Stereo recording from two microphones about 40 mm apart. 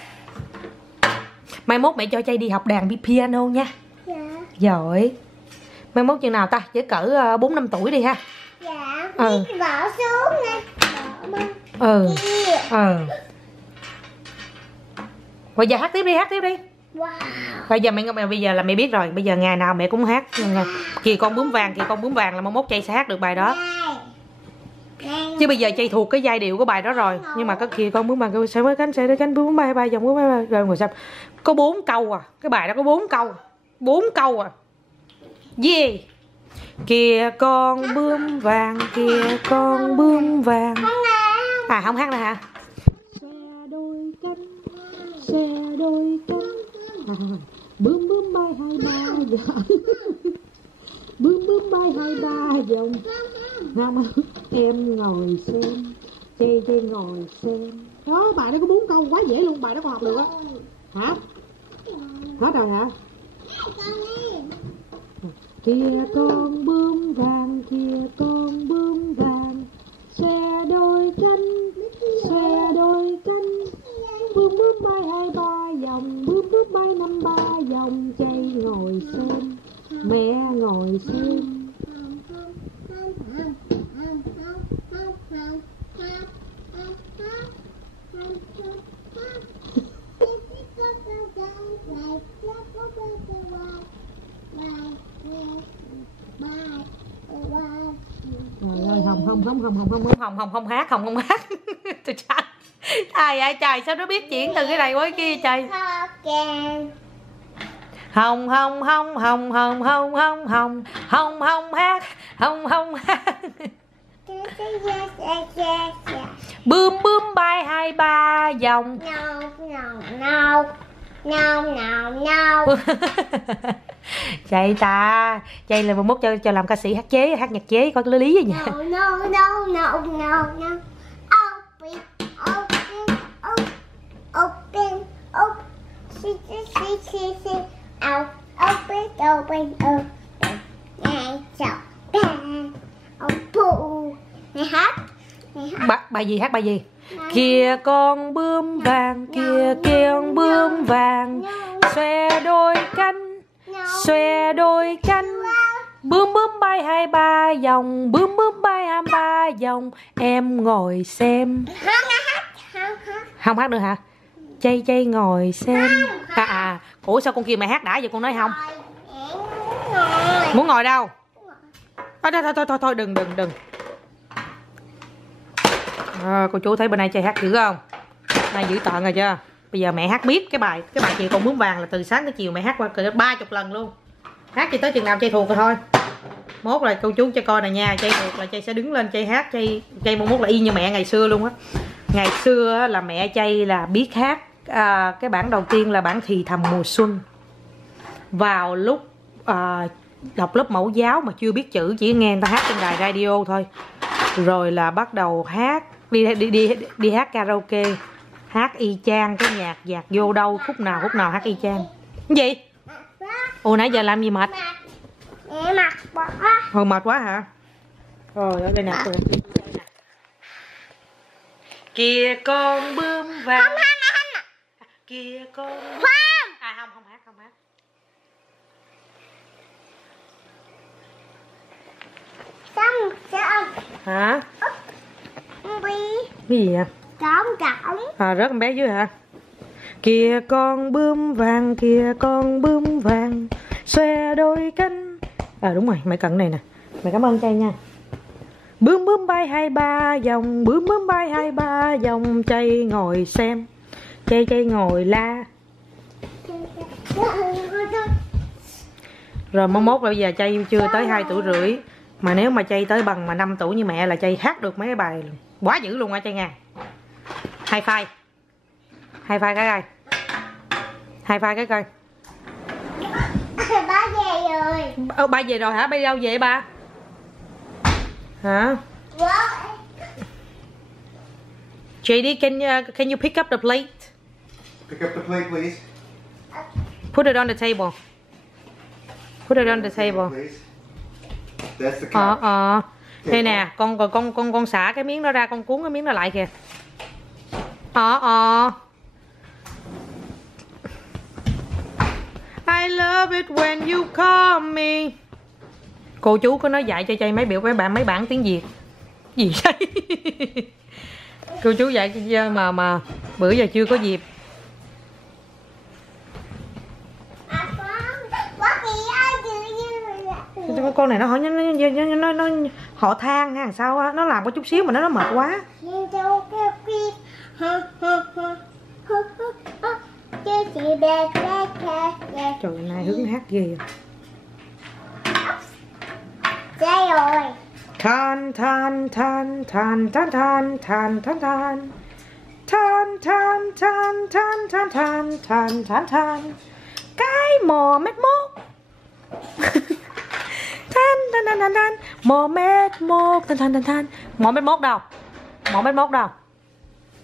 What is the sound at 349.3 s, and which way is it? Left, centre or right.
Laughter, centre.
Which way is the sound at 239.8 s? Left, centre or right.
Left.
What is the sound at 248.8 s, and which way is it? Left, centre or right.
Music, left.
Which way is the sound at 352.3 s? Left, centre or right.
Centre.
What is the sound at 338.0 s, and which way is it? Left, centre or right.
A woman's voice, left.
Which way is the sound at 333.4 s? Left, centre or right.
Left.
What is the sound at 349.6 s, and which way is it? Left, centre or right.
Laughter, centre.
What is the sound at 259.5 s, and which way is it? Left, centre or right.
Speech, centre.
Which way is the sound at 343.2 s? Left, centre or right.
Left.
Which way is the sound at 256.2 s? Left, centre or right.
Centre.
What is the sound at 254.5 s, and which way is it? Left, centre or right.
Music, left.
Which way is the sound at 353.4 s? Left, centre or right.
Left.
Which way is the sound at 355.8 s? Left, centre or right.
Centre.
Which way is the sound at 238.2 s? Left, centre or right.
Left.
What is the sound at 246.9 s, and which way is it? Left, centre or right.
Speech, centre.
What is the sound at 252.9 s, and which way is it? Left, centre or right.
A woman's voice, left.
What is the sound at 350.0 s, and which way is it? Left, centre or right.
Wind instrument, centre.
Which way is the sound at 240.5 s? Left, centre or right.
Left.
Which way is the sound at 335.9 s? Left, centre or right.
Centre.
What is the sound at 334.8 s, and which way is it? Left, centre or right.
Dishes, centre.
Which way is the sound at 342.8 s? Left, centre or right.
Left.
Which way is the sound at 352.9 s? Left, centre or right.
Centre.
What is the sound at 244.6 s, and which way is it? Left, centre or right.
Music, left.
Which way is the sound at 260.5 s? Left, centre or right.
Centre.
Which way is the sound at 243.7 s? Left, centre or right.
Left.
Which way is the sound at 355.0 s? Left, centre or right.
Centre.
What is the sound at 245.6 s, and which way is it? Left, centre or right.
Music, left.